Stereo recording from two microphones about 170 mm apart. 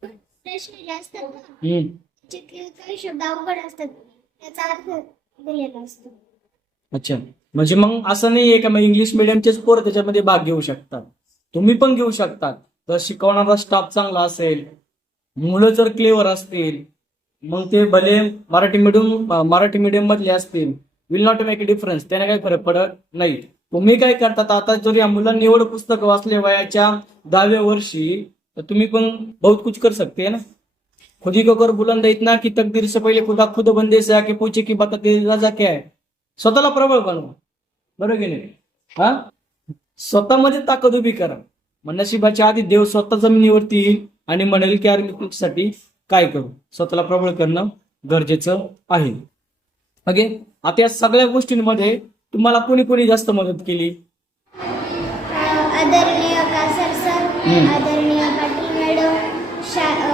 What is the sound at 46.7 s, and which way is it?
Speech, 20° left (ahead or behind).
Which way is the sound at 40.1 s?
20° left (ahead or behind).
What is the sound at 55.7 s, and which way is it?
Music, centre (ahead or behind).